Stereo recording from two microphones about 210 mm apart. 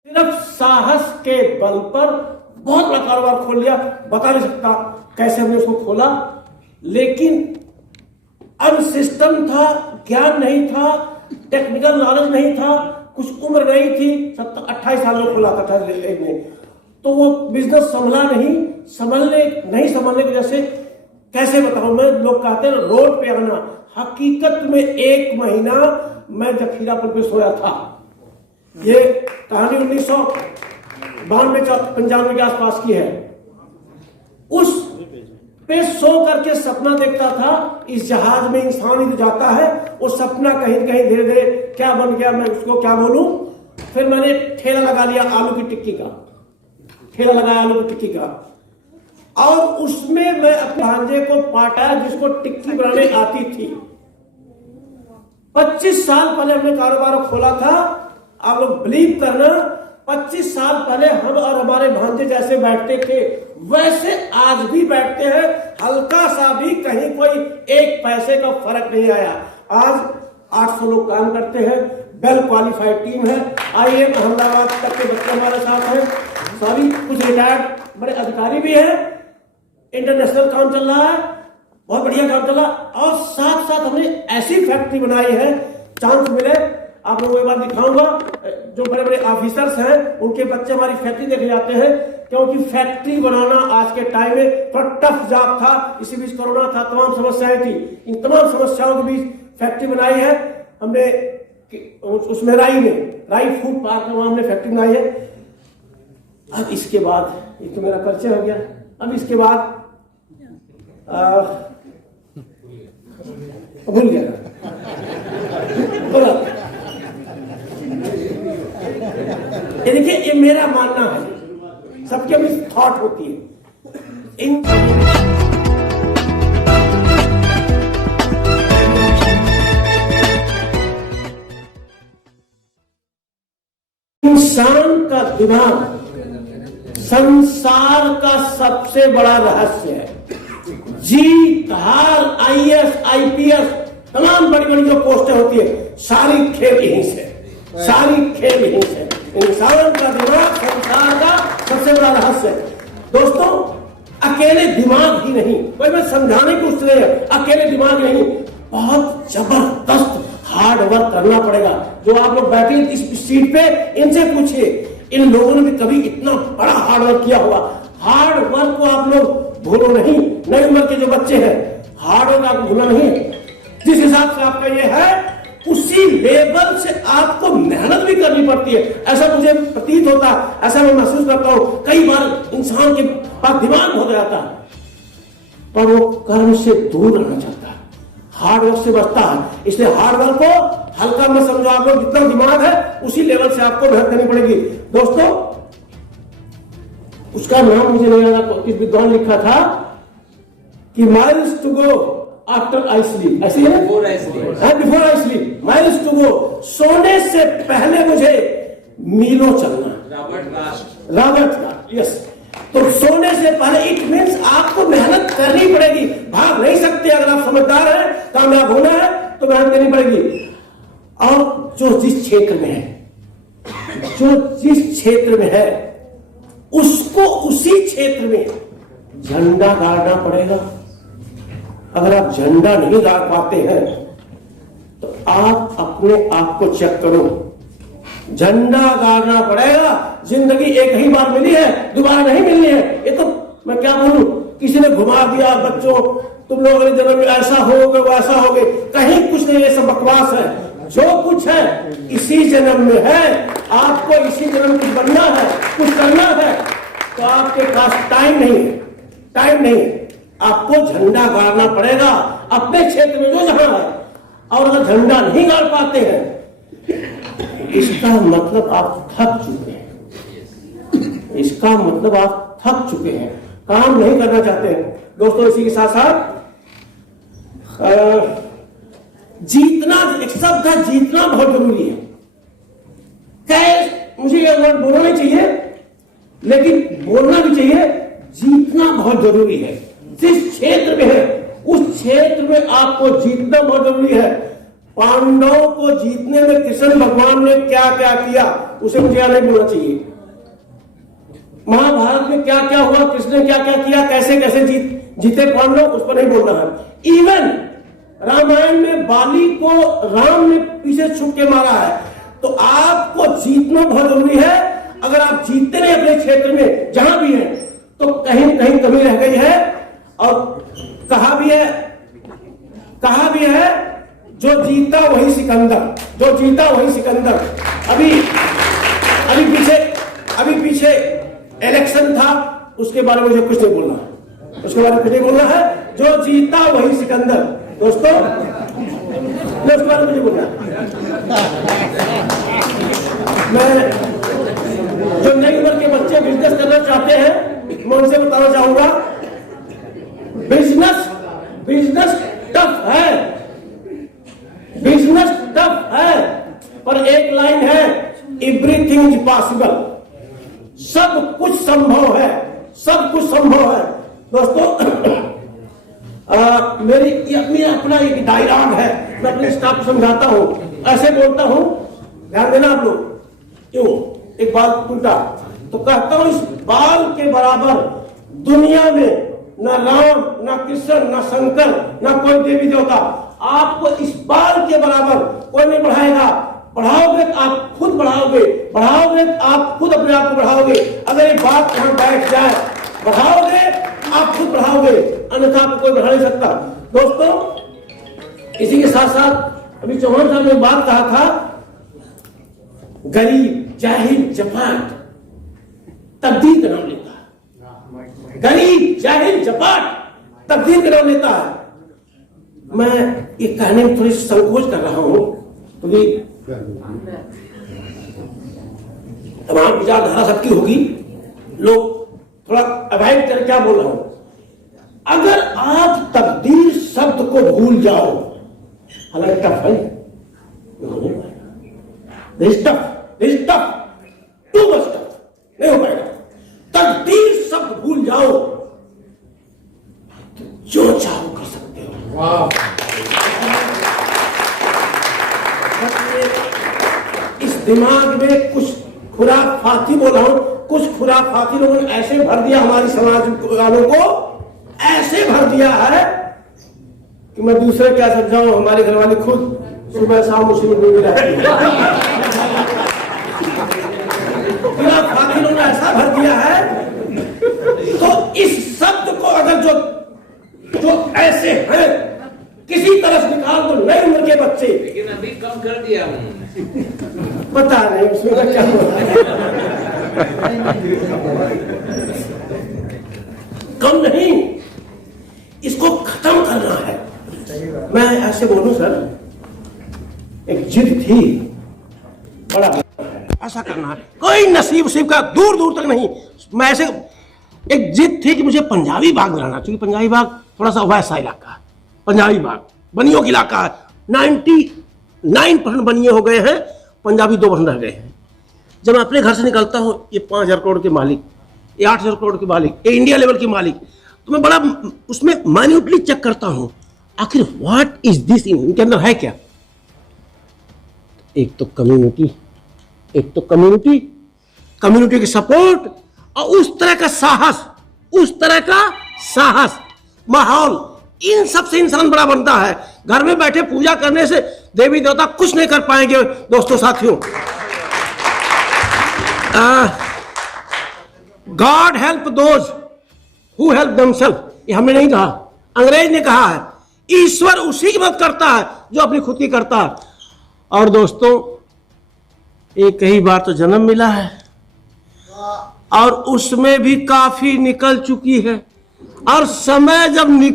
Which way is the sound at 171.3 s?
40° left (ahead or behind).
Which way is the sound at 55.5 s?
40° left (ahead or behind).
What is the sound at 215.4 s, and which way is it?
A man's voice, 40° left (ahead or behind).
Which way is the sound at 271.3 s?
40° left (ahead or behind).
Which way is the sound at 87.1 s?
35° left (ahead or behind).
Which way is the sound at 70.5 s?
40° left (ahead or behind).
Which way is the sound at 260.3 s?
40° left (ahead or behind).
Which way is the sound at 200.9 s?
40° left (ahead or behind).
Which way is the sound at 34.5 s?
40° left (ahead or behind).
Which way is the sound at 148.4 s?
25° right (ahead or behind).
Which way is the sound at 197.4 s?
40° left (ahead or behind).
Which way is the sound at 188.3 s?
40° left (ahead or behind).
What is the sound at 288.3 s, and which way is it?
A man's voice, 40° left (ahead or behind).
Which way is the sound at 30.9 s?
20° left (ahead or behind).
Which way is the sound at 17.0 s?
40° left (ahead or behind).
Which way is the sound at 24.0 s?
40° left (ahead or behind).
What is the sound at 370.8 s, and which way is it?
Speech, 40° left (ahead or behind).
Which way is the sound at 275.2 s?
40° left (ahead or behind).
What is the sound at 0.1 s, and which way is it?
A woman's voice, 40° left (ahead or behind).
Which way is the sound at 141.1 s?
40° left (ahead or behind).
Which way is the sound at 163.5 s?
40° left (ahead or behind).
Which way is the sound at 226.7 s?
40° left (ahead or behind).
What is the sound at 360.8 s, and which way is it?
Speech, 40° left (ahead or behind).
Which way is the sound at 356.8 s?
40° left (ahead or behind).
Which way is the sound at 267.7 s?
35° left (ahead or behind).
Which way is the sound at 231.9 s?
40° left (ahead or behind).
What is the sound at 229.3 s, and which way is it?
A man's voice, 40° left (ahead or behind).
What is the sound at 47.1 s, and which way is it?
Speech, 40° left (ahead or behind).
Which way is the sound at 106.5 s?
40° left (ahead or behind).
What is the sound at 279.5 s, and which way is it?
A man's voice, 40° left (ahead or behind).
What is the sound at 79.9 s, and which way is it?
A man's voice, 40° left (ahead or behind).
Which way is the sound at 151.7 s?
35° left (ahead or behind).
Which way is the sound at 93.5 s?
40° left (ahead or behind).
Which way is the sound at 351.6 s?
40° left (ahead or behind).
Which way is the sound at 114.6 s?
25° right (ahead or behind).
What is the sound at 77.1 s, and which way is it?
A man's voice, 40° left (ahead or behind).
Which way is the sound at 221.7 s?
40° left (ahead or behind).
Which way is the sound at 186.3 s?
40° left (ahead or behind).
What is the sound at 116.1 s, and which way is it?
Speech, 40° left (ahead or behind).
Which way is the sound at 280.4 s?
40° left (ahead or behind).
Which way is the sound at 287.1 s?
40° left (ahead or behind).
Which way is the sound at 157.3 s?
40° left (ahead or behind).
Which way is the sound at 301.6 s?
40° left (ahead or behind).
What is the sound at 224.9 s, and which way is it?
A man's voice, 40° left (ahead or behind).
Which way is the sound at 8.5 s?
35° left (ahead or behind).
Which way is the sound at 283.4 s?
40° left (ahead or behind).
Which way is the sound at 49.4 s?
40° left (ahead or behind).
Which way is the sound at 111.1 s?
40° left (ahead or behind).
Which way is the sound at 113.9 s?
35° left (ahead or behind).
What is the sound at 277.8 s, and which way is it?
A man's voice, 40° left (ahead or behind).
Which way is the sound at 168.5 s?
40° left (ahead or behind).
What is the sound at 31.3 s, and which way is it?
A man's voice, 40° left (ahead or behind).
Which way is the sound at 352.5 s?
40° left (ahead or behind).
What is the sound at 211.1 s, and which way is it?
A man's voice, 40° left (ahead or behind).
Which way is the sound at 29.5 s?
40° left (ahead or behind).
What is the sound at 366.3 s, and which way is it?
A man's voice, 40° left (ahead or behind).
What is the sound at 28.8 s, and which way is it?
Speech, 10° right (ahead or behind).